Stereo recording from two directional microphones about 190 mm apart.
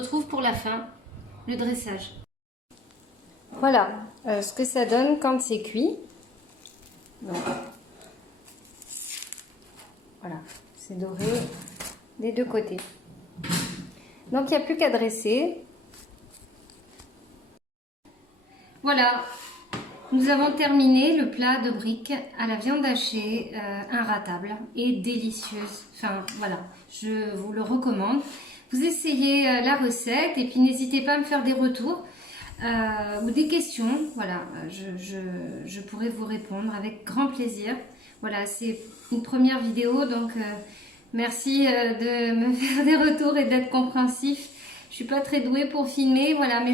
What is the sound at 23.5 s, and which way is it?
Speech, 55° right (ahead or behind).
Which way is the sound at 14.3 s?
10° left (ahead or behind).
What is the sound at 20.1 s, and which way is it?
A woman's voice, 55° right (ahead or behind).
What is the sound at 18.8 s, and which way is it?
A woman's voice, 55° right (ahead or behind).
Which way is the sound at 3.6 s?
20° left (ahead or behind).